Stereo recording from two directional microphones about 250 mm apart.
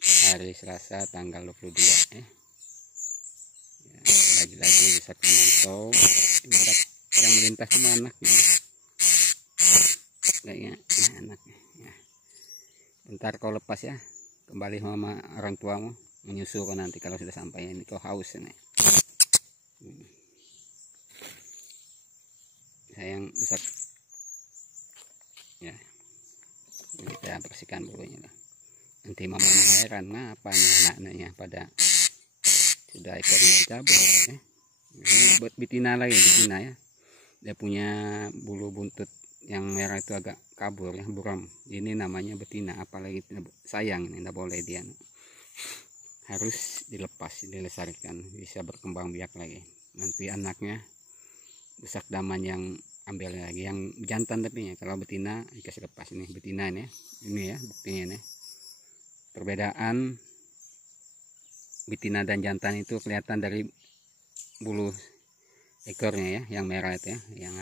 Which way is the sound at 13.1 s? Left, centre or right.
Centre.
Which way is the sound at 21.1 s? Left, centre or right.
Right.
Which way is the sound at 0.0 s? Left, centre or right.
Centre.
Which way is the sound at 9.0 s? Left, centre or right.
Centre.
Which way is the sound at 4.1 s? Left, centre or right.
Centre.